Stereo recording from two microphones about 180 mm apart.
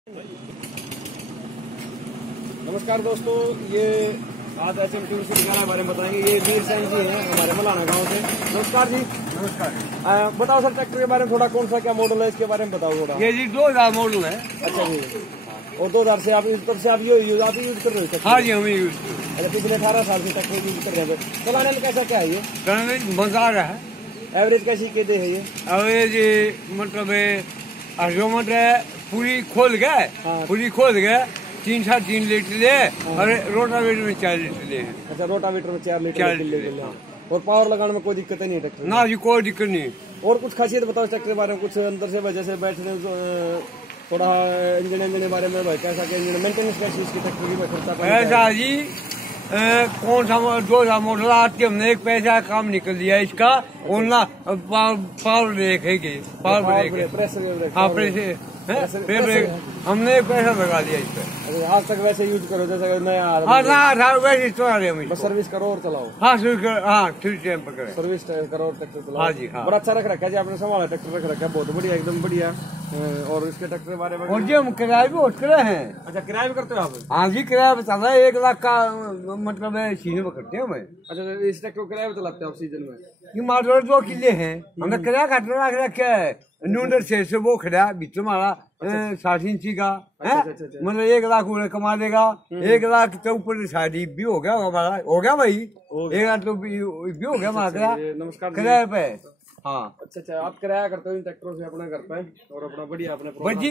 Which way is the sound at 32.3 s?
Centre (ahead or behind).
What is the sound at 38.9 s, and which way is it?
Speech, centre (ahead or behind).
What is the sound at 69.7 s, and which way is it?
Speech, 45° right (ahead or behind).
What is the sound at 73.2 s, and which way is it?
Speech, 25° right (ahead or behind).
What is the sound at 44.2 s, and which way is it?
A man's voice, 50° right (ahead or behind).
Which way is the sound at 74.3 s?
Centre (ahead or behind).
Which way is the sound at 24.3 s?
25° right (ahead or behind).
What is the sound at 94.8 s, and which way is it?
A man's voice, 5° left (ahead or behind).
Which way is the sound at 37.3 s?
50° right (ahead or behind).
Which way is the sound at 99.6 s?
5° right (ahead or behind).